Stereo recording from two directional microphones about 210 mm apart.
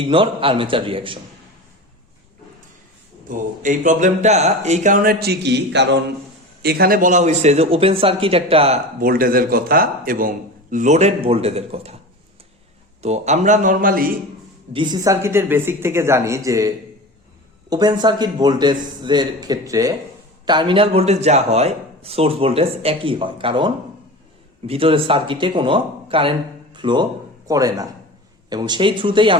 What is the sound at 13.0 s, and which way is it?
A man's voice, 30° right (ahead or behind).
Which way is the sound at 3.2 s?
40° right (ahead or behind).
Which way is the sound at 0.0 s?
25° right (ahead or behind).